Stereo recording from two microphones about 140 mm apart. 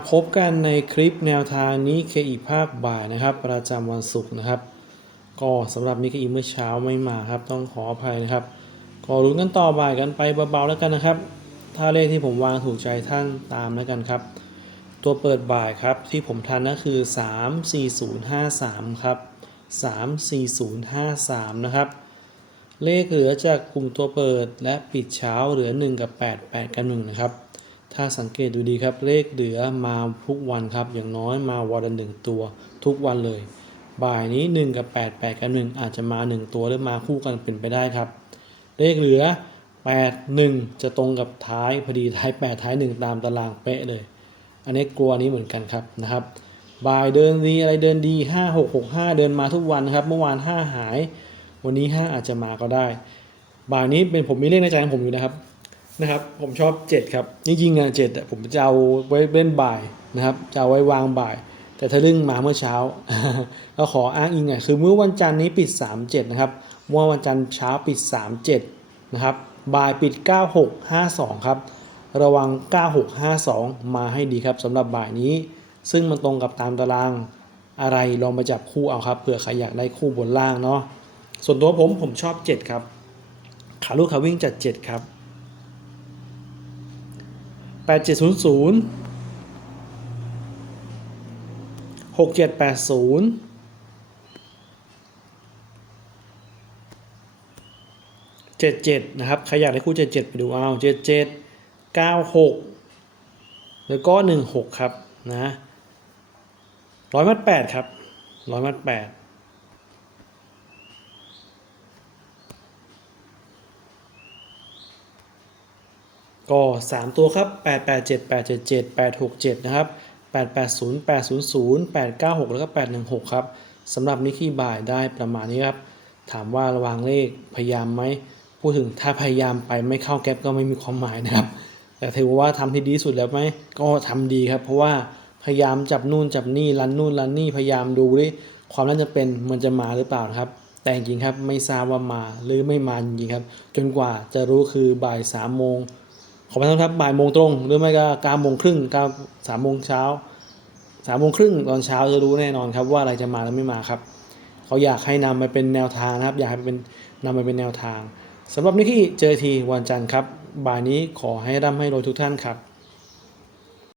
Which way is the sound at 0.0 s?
35° right (ahead or behind).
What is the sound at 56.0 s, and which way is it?
Speech, 75° right (ahead or behind).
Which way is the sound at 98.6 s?
45° right (ahead or behind).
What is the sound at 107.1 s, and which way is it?
Speech, 45° right (ahead or behind).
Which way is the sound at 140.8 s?
40° right (ahead or behind).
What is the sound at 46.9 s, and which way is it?
Speech, 40° right (ahead or behind).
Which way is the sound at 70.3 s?
35° right (ahead or behind).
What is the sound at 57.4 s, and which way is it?
Speech, 35° right (ahead or behind).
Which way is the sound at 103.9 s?
45° right (ahead or behind).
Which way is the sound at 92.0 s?
45° right (ahead or behind).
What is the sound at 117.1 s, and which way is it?
A man's voice, 60° right (ahead or behind).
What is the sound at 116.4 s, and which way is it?
Speech, 45° right (ahead or behind).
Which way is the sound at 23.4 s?
35° right (ahead or behind).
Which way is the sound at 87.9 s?
45° right (ahead or behind).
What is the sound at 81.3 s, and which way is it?
Speech, 45° right (ahead or behind).